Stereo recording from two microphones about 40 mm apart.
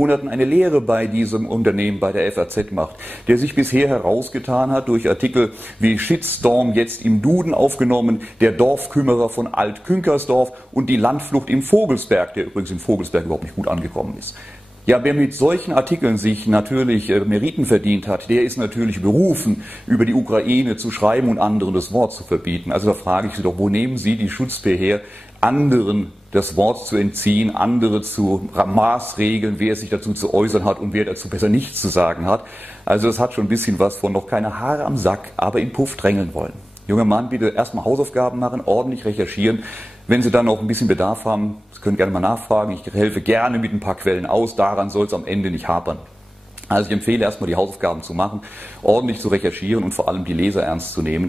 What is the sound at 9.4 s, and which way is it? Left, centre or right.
Speech, right.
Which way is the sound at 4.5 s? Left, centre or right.
Right.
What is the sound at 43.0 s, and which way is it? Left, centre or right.
Speech, right.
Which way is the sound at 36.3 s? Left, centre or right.
Right.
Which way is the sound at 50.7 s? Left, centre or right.
Right.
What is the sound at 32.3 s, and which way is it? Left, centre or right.
Speech, right.